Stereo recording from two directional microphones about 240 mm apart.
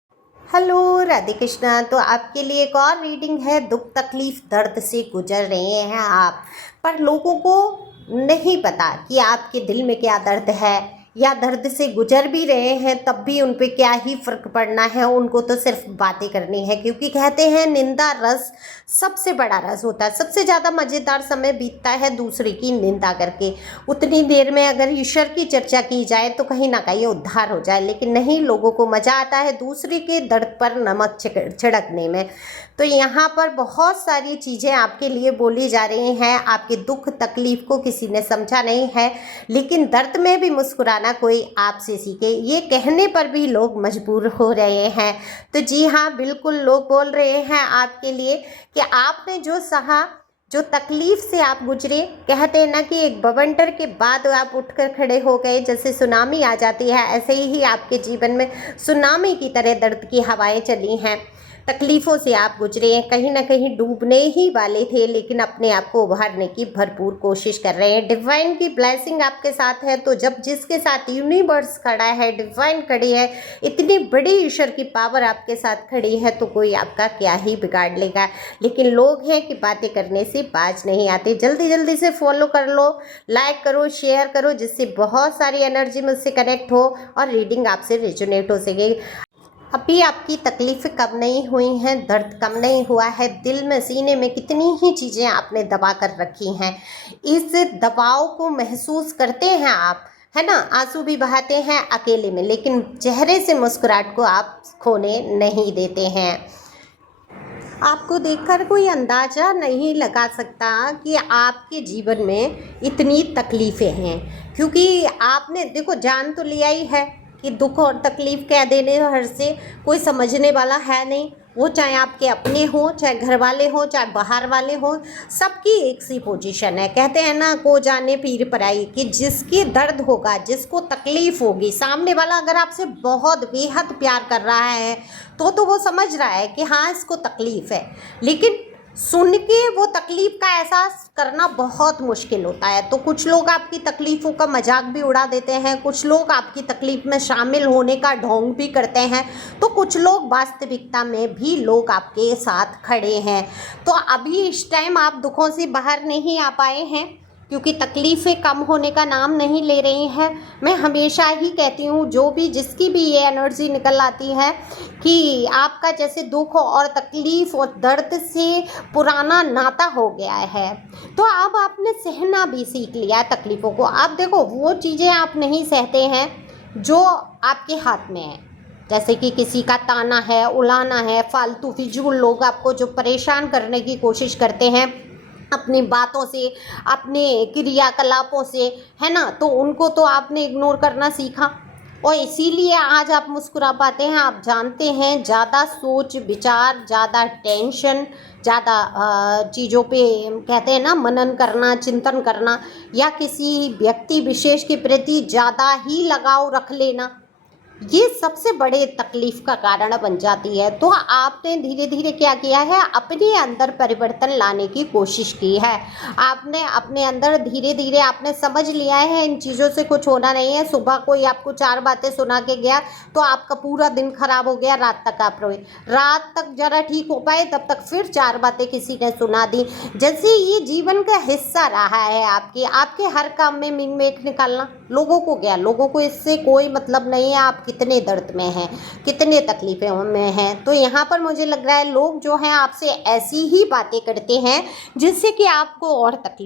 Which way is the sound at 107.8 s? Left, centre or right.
Left.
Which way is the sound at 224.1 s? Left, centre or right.
Centre.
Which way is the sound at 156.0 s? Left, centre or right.
Left.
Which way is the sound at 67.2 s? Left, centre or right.
Centre.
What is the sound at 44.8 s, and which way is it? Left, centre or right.
A woman's voice, centre.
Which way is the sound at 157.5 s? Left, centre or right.
Centre.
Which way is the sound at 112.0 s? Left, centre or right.
Centre.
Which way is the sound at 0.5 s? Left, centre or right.
Centre.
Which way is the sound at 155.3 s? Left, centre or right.
Centre.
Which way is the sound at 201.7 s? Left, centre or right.
Centre.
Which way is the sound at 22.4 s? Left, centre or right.
Centre.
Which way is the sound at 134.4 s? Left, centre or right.
Left.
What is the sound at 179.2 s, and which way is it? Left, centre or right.
A woman's voice, centre.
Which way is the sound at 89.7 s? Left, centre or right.
Centre.